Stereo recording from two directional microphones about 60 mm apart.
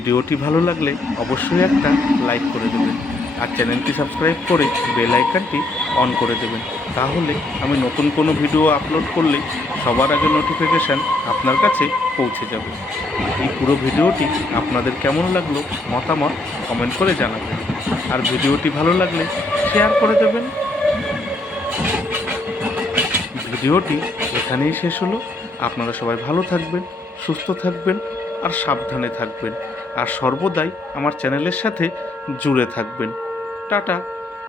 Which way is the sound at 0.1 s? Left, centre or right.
Left.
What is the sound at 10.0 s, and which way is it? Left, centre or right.
Speech, left.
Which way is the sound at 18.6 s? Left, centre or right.
Left.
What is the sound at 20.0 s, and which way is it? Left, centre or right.
Speech, left.